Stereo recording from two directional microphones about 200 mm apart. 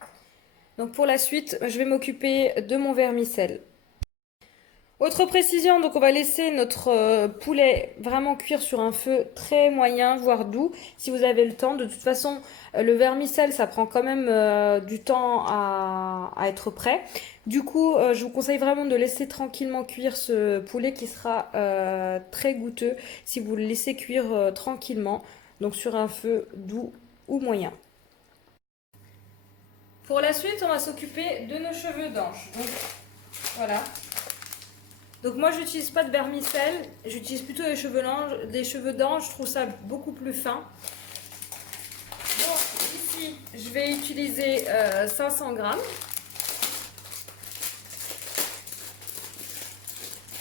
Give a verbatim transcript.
Donc pour la suite, je vais m'occuper de mon vermicelle. Autre précision, donc on va laisser notre poulet vraiment cuire sur un feu très moyen, voire doux, si vous avez le temps. De toute façon, le vermicelle, ça prend quand même euh, du temps à, à être prêt. Du coup, euh, je vous conseille vraiment de laisser tranquillement cuire ce poulet qui sera euh, très goûteux si vous le laissez cuire euh, tranquillement, donc sur un feu doux ou moyen. Pour la suite, on va s'occuper de nos cheveux d'ange. Donc voilà. Donc moi, j'utilise pas de vermicelle, j'utilise plutôt des cheveux d'ange. Des cheveux d'ange, je trouve ça beaucoup plus fin. Donc ici, je vais utiliser euh, cinq cents grammes.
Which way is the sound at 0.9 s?
55° left (ahead or behind).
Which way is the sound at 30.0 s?
45° left (ahead or behind).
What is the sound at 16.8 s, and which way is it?
A woman's voice, 20° left (ahead or behind).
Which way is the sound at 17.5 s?
35° left (ahead or behind).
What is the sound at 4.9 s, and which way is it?
A woman's voice, 40° left (ahead or behind).